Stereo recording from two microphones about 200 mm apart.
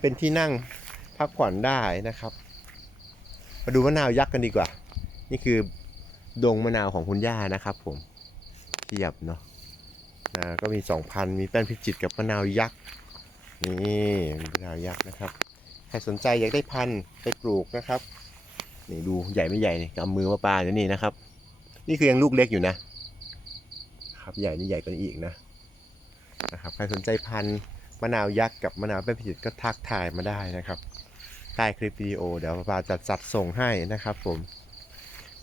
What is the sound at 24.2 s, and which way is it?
Cricket, 15° right (ahead or behind).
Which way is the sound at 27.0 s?
15° left (ahead or behind).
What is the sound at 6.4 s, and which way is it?
Speech, 20° left (ahead or behind).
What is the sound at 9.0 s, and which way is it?
Speech, 15° left (ahead or behind).